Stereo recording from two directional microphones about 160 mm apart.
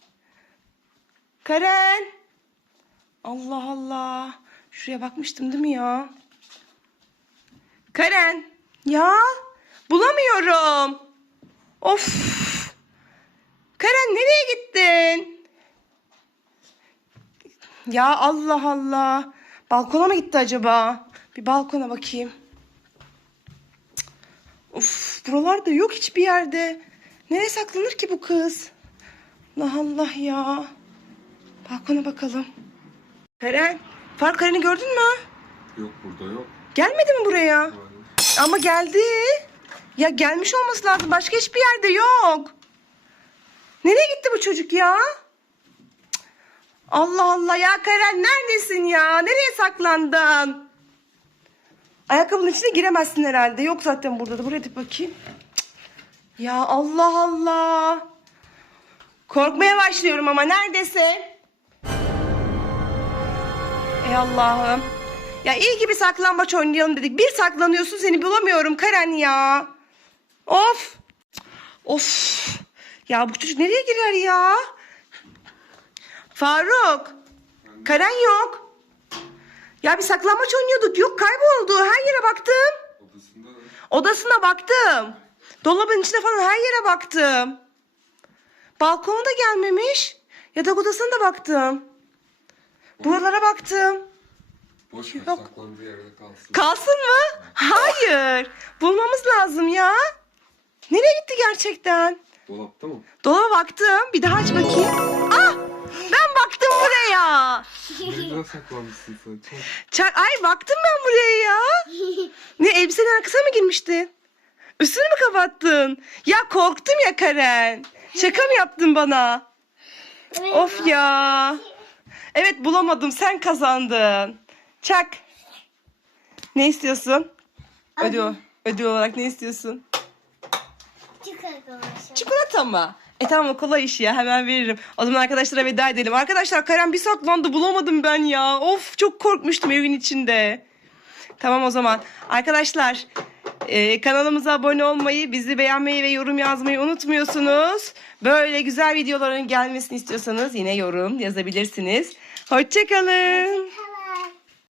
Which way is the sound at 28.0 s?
30° right (ahead or behind).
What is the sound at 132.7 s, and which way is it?
Speech, 30° left (ahead or behind).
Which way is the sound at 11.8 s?
5° right (ahead or behind).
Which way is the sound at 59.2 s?
5° right (ahead or behind).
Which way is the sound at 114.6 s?
Centre (ahead or behind).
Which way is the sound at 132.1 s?
30° left (ahead or behind).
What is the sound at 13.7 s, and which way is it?
Speech, centre (ahead or behind).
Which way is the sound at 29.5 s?
5° right (ahead or behind).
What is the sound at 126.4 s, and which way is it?
Speech, 20° right (ahead or behind).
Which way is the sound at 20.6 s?
5° right (ahead or behind).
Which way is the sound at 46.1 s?
5° right (ahead or behind).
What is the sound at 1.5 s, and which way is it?
Speech, 15° left (ahead or behind).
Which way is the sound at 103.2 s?
Centre (ahead or behind).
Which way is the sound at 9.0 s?
20° right (ahead or behind).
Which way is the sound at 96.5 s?
5° left (ahead or behind).